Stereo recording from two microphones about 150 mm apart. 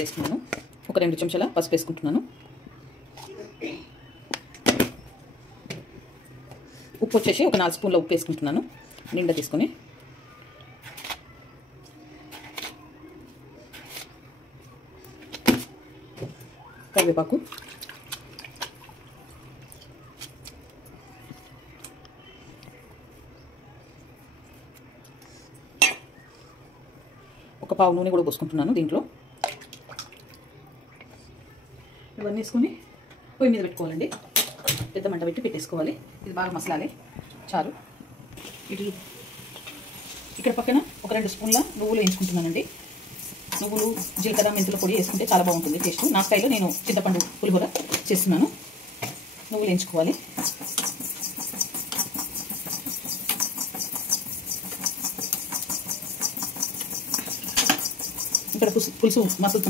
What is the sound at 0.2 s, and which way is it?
Speech, 20° left (ahead or behind).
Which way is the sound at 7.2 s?
35° left (ahead or behind).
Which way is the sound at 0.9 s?
35° left (ahead or behind).